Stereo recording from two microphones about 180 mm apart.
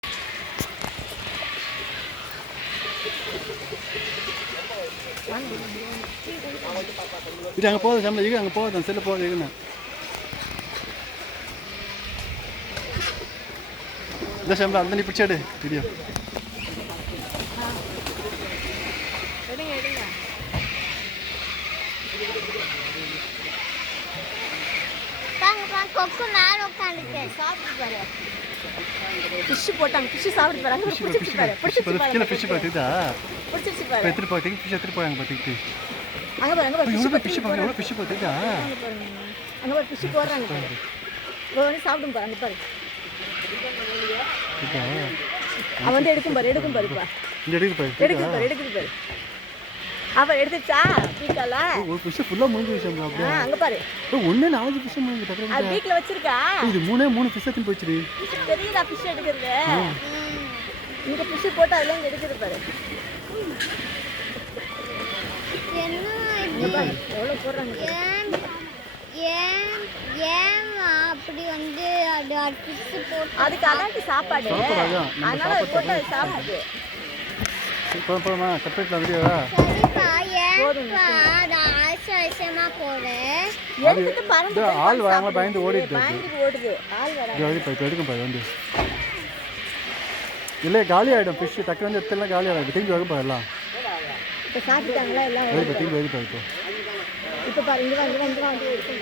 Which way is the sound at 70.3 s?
25° right (ahead or behind).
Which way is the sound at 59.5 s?
10° left (ahead or behind).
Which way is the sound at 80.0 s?
25° right (ahead or behind).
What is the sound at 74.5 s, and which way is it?
Speech, centre (ahead or behind).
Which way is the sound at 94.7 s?
40° left (ahead or behind).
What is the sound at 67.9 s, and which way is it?
Speech, 25° right (ahead or behind).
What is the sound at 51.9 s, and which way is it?
Speech, 20° right (ahead or behind).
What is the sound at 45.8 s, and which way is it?
Speech, 25° left (ahead or behind).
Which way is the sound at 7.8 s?
30° left (ahead or behind).